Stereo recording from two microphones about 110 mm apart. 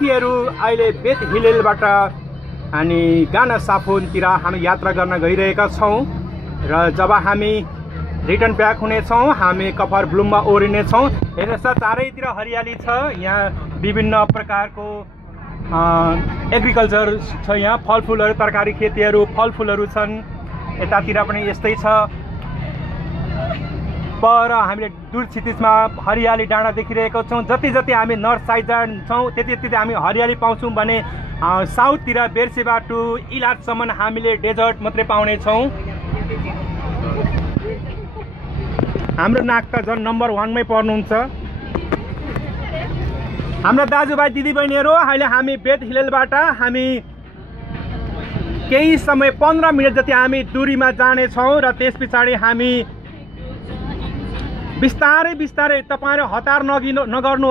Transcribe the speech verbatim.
व्यक्तिहरू अहिले बेत हिलेलबाट अनि गाना साफोनतिर हामी यात्रा गर्न गइरहेका छौँ र जब हामी रिटर्न ब्याक हुनेछौँ हामी कफर ब्लुममा ओरिनेछौँ। हेर्नुहोस् चारैतिर हरियाली छ, यहाँ विभिन्न प्रकारको एग्रिकल्चर छ, यहाँ फलफुलहरू तरकारी खेतीहरू फलफुलहरू छन्। यतातिर पनि यस्तै छ। पर हामीले दूर क्षितिजमा हरियाली डाँडा देखिरहेका छौँ। जति जति हामी नर्थ साइड जान्छौँ त्यति त्यति हामी हरियाली पाउँछौँ भने साउथतिर बेर्सेबा टु इलाजसम्म हामीले डेजर्ट मात्रै पाउनेछौँ। हाम्रो नाक त झन् नम्बर वानमै पर्नुहुन्छ। हाम्रा दाजुभाइ दिदीबहिनीहरू अहिले हामी बेत हिलेलबाट हामी केही समय पन्ध्र मिनट जति हामी दूरीमा जानेछौँ र त्यस पछाडि हामी बिस्तारै बिस्तारै तपाईँहरू हतार नगिनु नगर्नु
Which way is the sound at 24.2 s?
20° left (ahead or behind).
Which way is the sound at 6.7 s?
5° right (ahead or behind).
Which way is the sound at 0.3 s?
5° left (ahead or behind).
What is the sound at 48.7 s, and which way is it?
A man's voice, 5° left (ahead or behind).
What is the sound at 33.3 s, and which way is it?
Speech, 50° left (ahead or behind).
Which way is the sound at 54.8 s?
40° left (ahead or behind).